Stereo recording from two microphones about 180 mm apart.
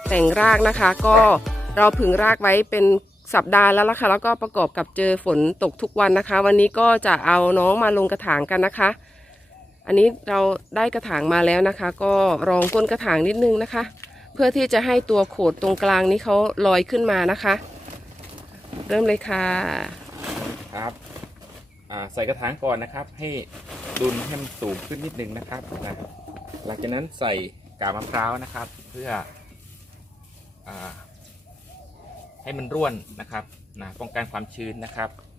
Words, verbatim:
แต่งรากนะคะก็เราผึ่งรากไว้เป็นสัปดาห์แล้วล่ะค่ะแล้วก็ประกอบกับเจอฝนตกทุกวันนะคะวันนี้ก็จะเอาน้องมาลงกระถางกันนะคะอันนี้เราได้กระถางมาแล้วนะคะก็รองก้นกระถางนิดนึงนะคะเพื่อที่จะให้ตัวโขดตรงกลางนี้เขาลอยขึ้นมานะคะเริ่มเลยค่ะครับใส่กระถางก่อนนะครับให้ดุลให้มันสูงขึ้นนิดนึงนะครับนะหลังจากนั้นใส่กาบมะพร้าวนะครับเพื่ออ่าให้มันร่วนนะครับนะป้องกันความชื้นนะครับ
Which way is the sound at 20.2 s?
5° right (ahead or behind).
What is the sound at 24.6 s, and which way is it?
Speech, centre (ahead or behind).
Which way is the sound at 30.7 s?
5° left (ahead or behind).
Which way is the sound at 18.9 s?
5° left (ahead or behind).